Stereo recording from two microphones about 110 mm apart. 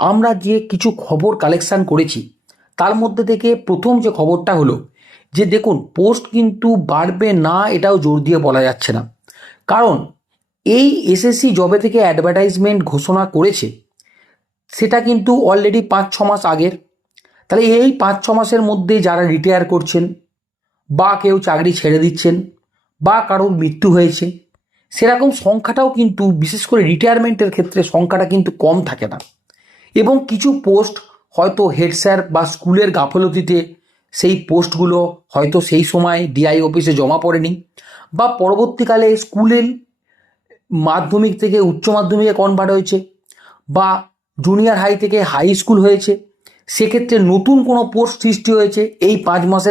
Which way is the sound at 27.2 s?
25° right (ahead or behind).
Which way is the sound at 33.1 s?
30° right (ahead or behind).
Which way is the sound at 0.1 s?
30° right (ahead or behind).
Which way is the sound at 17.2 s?
40° right (ahead or behind).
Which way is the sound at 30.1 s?
30° right (ahead or behind).